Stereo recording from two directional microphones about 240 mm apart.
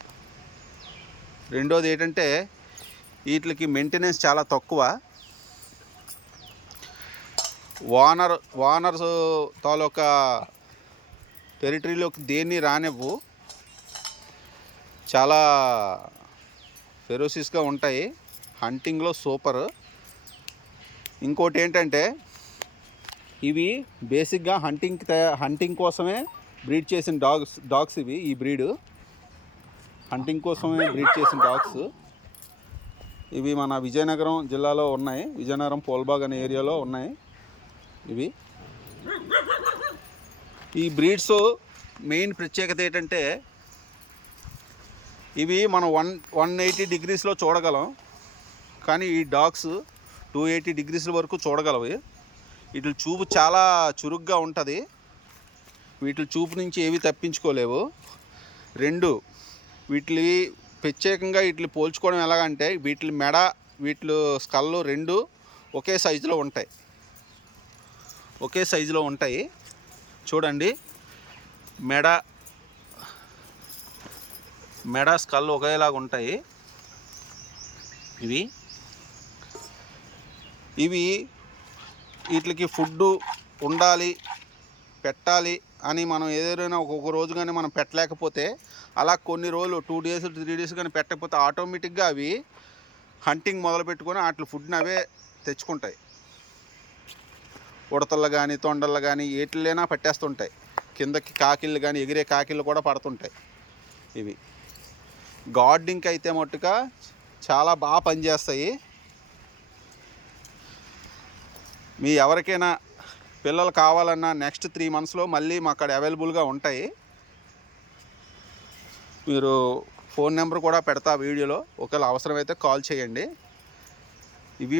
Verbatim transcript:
రెండోది ఏంటంటే వీటికి మెయింటెనెన్స్ చాలా తక్కువ. ఓనర్ ఓనర్స్ తాలూకా టెరిటరీలోకి దేన్ని రానివ్వు, చాలా ఫెరోసిస్గా ఉంటాయి, హంటింగ్లో సూపర్. ఇంకోటి ఏంటంటే ఇవి బేసిక్గా హంటింగ్ హంటింగ్ కోసమే బ్రీడ్ చేసిన డాగ్స్ డాగ్స్ ఇవి. ఈ బ్రీడ్ హంటింగ్ కోసమే బ్రీడ్ చేసిన డాగ్స్ ఇవి. మన విజయనగరం జిల్లాలో ఉన్నాయి, విజయనగరం పోల్బాగ్ అనే ఏరియాలో ఉన్నాయి ఇవి. ఈ బ్రీడ్స్ మెయిన్ ప్రత్యేకత ఏంటంటే ఇవి మనం వన్ వన్ ఎయిటీ డిగ్రీస్లో చూడగలం, కానీ ఈ డాగ్స్ టూ ఎయిటీ డిగ్రీస్ వరకు చూడగలవి. వీటి చూపు చాలా చురుగ్గా ఉంటుంది, వీటి చూపు నుంచి ఏవి తప్పించుకోలేవు. రెండు, వీటి ప్రత్యేకంగా వీటిని పోల్చుకోవడం ఎలాగంటే వీటి మెడ వీటి స్కల్లు రెండు ఒకే సైజులో ఉంటాయి ఒకే సైజులో ఉంటాయి చూడండి. మెడ మెడ స్కల్ ఒకేలాగా ఉంటాయి ఇవి. ఇవి వీటికి ఫుడ్డు ఉండాలి పెట్టాలి అని మనం ఏదైనా ఒక్కొక్క రోజు కానీ మనం పెట్టలేకపోతే, అలా కొన్ని రోజులు టూ డేస్ త్రీ డేస్ కానీ పెట్టకపోతే ఆటోమేటిక్గా అవి హంటింగ్ మొదలు పెట్టుకొని వాటి ఫుడ్ని అవే తెచ్చుకుంటాయి. ఉడతలు కానీ తొండలు కానీ ఏటిలైనా పట్టేస్తుంటాయి, కిందకి కాకిళ్ళు కానీ ఎగిరే కాకిళ్ళు కూడా పడుతుంటాయి ఇవి. గార్డింగ్కి అయితే మట్టుగా చాలా బాగా పనిచేస్తాయి. మీ ఎవరికైనా పిల్లలు కావాలన్నా నెక్స్ట్ త్రీ మంత్స్లో మళ్ళీ మా అక్కడ అవైలబుల్గా ఉంటాయి. మీరు ఫోన్ నెంబర్ కూడా పెడతా వీడియోలో, ఒకవేళ అవసరమైతే కాల్ చేయండి. ఇవి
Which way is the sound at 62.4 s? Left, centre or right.
Centre.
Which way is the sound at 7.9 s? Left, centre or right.
Centre.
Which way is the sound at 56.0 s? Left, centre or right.
Centre.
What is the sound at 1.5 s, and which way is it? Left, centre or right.
Speech, centre.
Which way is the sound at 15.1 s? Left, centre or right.
Centre.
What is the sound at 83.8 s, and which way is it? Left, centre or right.
Speech, centre.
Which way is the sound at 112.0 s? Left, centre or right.
Centre.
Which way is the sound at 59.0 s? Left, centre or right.
Centre.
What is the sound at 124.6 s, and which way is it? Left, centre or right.
Speech, centre.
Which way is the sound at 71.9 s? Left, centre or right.
Centre.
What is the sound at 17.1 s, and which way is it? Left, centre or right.
Speech, centre.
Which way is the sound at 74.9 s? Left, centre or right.
Centre.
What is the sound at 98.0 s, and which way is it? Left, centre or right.
Speech, centre.